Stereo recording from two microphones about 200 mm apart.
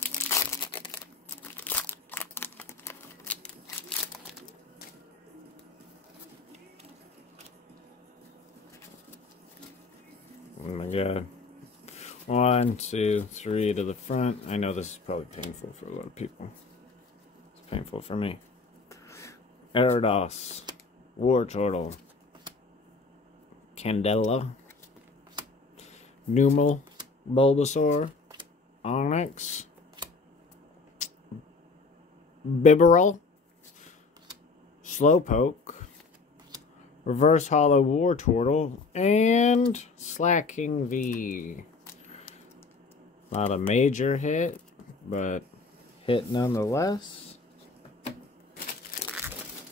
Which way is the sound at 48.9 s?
45° left (ahead or behind).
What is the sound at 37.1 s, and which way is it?
Speech, 35° left (ahead or behind).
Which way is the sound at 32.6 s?
40° left (ahead or behind).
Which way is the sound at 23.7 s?
30° left (ahead or behind).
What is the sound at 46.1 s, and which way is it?
Speech, 25° left (ahead or behind).